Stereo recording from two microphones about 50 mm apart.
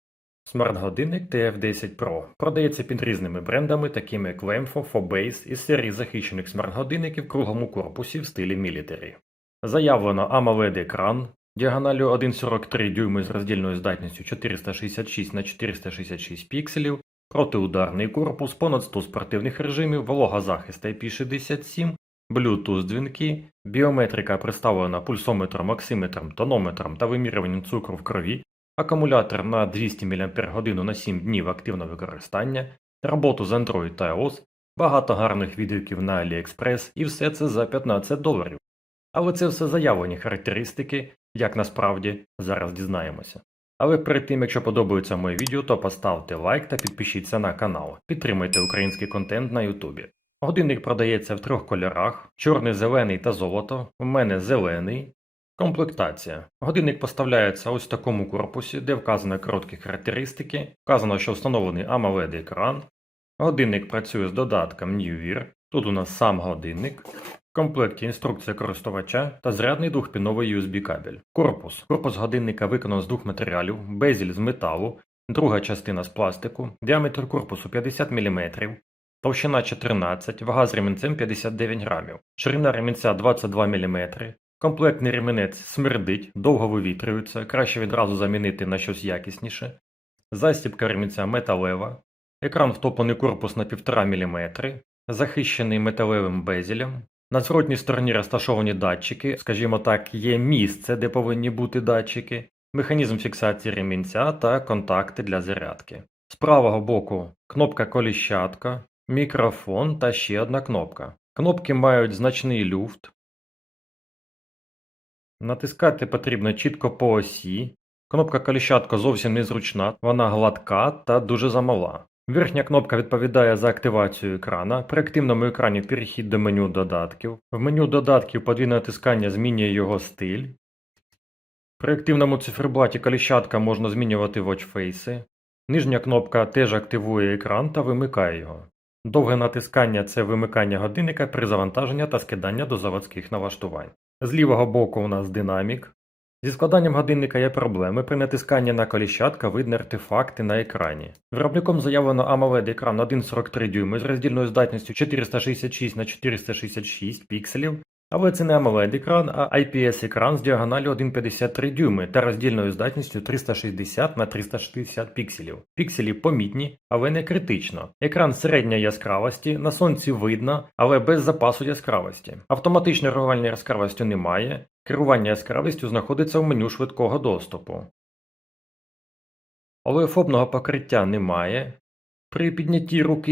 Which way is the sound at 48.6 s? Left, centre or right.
Centre.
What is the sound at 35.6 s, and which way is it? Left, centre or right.
Speech, left.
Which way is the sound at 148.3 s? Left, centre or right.
Left.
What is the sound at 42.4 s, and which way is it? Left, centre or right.
Speech, left.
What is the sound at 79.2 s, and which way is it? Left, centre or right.
Speech, centre.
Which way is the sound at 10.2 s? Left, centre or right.
Left.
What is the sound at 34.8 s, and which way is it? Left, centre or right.
Speech, centre.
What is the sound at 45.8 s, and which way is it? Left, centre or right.
Speech, left.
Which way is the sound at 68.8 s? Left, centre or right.
Left.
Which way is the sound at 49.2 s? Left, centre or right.
Left.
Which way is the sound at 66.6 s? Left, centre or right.
Left.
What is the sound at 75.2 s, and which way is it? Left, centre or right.
Speech, left.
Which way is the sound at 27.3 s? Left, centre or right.
Left.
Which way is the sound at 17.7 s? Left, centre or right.
Left.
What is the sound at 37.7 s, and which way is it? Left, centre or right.
Speech, left.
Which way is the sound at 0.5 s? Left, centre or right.
Left.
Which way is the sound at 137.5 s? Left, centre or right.
Left.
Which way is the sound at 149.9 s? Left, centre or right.
Left.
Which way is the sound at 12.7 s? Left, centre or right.
Left.